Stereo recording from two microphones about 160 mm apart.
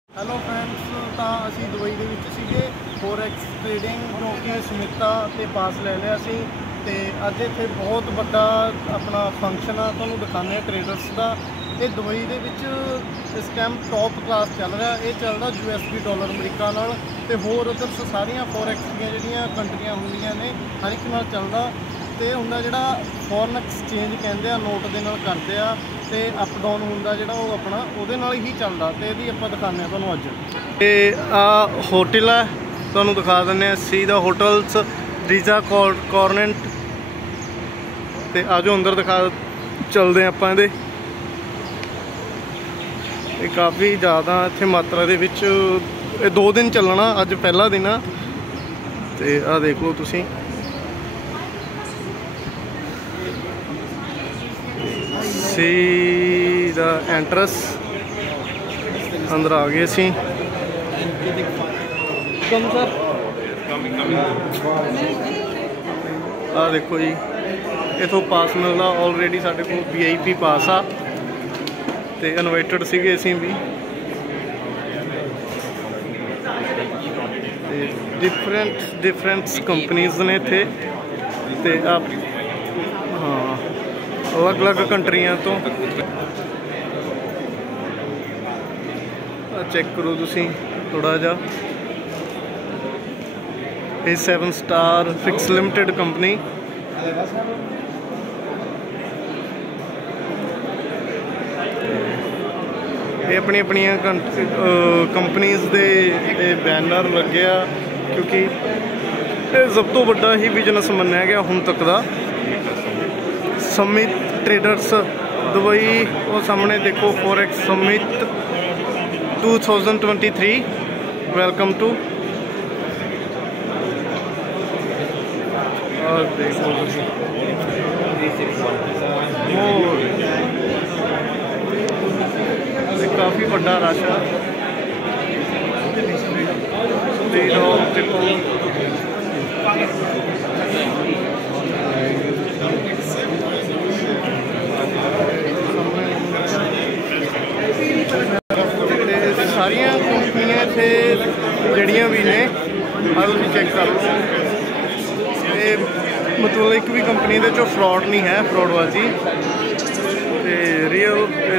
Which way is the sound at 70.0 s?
5° left (ahead or behind).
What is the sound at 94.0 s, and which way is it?
Speech, 15° left (ahead or behind).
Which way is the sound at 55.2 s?
15° left (ahead or behind).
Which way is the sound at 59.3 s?
5° left (ahead or behind).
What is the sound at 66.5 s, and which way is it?
Speech, 5° left (ahead or behind).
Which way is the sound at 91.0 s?
15° left (ahead or behind).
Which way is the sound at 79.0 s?
20° left (ahead or behind).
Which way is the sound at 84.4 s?
15° left (ahead or behind).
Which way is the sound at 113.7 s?
15° left (ahead or behind).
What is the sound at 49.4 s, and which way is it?
Speech, 5° left (ahead or behind).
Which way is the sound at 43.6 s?
20° left (ahead or behind).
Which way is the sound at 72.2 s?
5° left (ahead or behind).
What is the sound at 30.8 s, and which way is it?
Speech, 5° left (ahead or behind).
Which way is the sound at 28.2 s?
25° left (ahead or behind).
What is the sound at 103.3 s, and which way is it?
Speech, 10° left (ahead or behind).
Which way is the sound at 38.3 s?
5° left (ahead or behind).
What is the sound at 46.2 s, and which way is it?
Speech, 30° left (ahead or behind).